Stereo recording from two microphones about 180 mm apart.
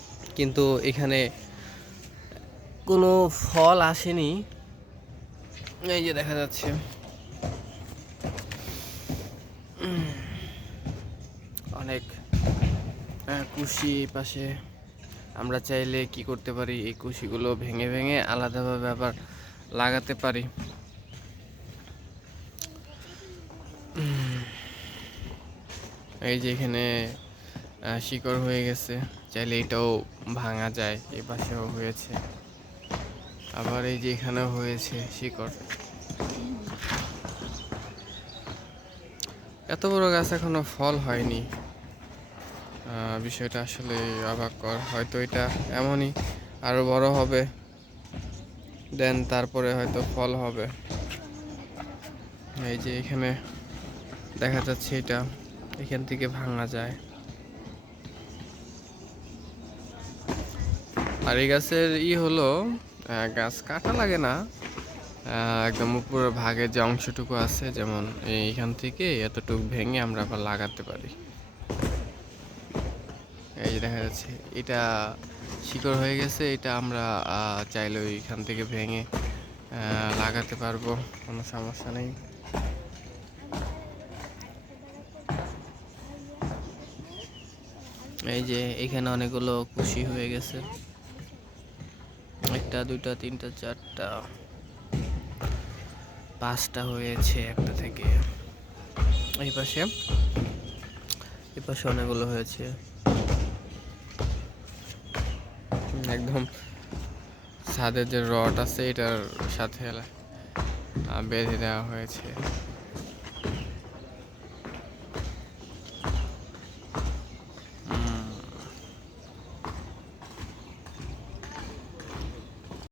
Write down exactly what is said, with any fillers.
কিন্তু এখানে কোনো ফল আসেনি। এই যে দেখা যাচ্ছে অনেক কুশি পাশে। আমরা চাইলে কি করতে পারি, এই কুশিগুলো ভেঙে ভেঙে আলাদাভাবে আবার লাগাতে পারি। এই যে এখানে শিকড় হয়ে গেছে, চাইলে এটাও ভাঙা যায়। এই পাশেও হয়েছে, আবার এই যে এখানেও হয়েছে শিকড়। এত বড় গাছ এখনো ফল হয়নি, বিষয়টা আসলে অবাক কর। হয়তো এটা এমনই আরো বড় হবে, দেন তারপরে হয়তো ফল হবে। এই যে এখানে দেখা যাচ্ছে এটা এখান থেকে ভাঙা যায়। আর এই গাছের ই হলো গাছ কাটা লাগে না, একদম উপরের ভাগের যে অংশটুকু আছে, যেমন এইখান থেকে এতটুকু ভেঙে আমরা আবার লাগাতে পারি। এই যে দেখা যাচ্ছে এটা শিকড় হয়ে গেছে, এটা আমরা চাইলে ওইখান থেকে ভেঙে লাগাতে পারবো, কোনো সমস্যা নেই। এই যে এখানে অনেকগুলো কুশি হয়ে গেছে, একটা দুইটা তিনটা চারটা পাঁচটা হয়েছে একটা থেকে। এই পাশে এই পাশে অনেকগুলো হয়েছে, একদম ছাদের যে রড আছে এটার সাথে বেঁধে দেওয়া হয়েছে।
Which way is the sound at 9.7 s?
10° left (ahead or behind).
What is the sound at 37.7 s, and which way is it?
Bird, 15° right (ahead or behind).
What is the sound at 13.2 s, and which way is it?
Speech, 15° right (ahead or behind).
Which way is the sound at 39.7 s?
Centre (ahead or behind).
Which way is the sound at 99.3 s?
5° left (ahead or behind).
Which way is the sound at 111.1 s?
5° right (ahead or behind).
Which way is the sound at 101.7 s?
10° left (ahead or behind).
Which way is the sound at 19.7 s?
5° left (ahead or behind).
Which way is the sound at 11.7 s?
15° right (ahead or behind).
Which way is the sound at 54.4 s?
Centre (ahead or behind).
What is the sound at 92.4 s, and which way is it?
Speech, centre (ahead or behind).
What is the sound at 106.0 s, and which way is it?
Speech, 10° left (ahead or behind).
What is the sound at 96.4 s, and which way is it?
Speech, 10° left (ahead or behind).